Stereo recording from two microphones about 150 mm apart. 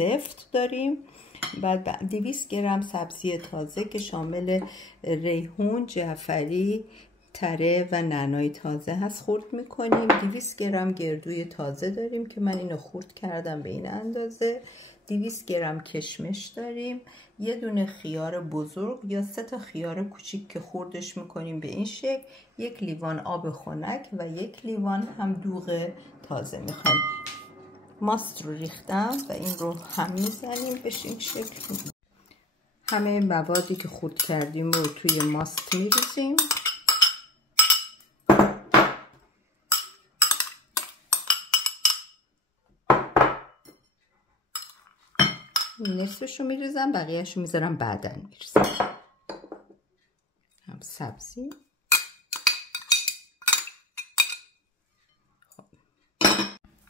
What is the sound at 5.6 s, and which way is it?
Speech, 50° left (ahead or behind).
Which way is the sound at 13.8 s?
40° left (ahead or behind).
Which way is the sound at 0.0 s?
40° left (ahead or behind).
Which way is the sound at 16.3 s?
10° left (ahead or behind).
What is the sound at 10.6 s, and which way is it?
Speech, 20° left (ahead or behind).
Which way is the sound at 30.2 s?
30° left (ahead or behind).